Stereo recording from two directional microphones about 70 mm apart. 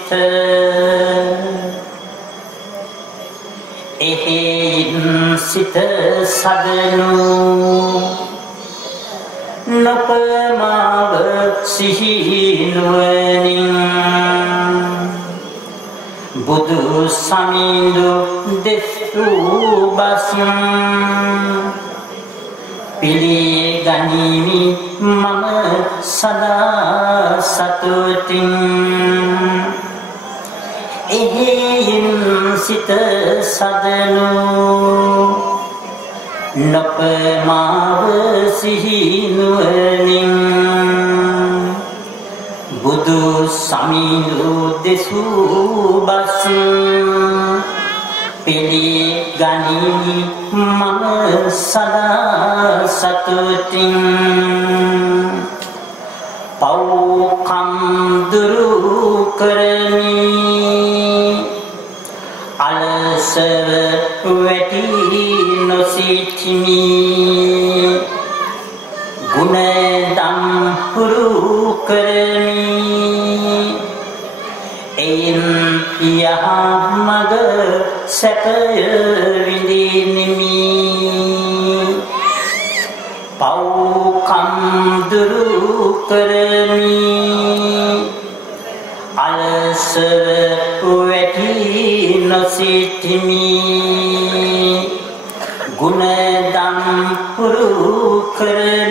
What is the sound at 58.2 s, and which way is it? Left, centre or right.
Music, left.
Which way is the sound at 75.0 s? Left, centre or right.
Left.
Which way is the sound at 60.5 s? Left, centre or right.
Left.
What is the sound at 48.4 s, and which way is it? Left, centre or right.
Mantra, left.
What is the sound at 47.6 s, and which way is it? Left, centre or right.
Music, right.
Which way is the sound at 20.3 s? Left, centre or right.
Left.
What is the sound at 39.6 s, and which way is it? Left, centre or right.
Music, left.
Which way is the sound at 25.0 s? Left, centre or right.
Left.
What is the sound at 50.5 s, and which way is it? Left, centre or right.
Mantra, left.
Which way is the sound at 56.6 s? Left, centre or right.
Left.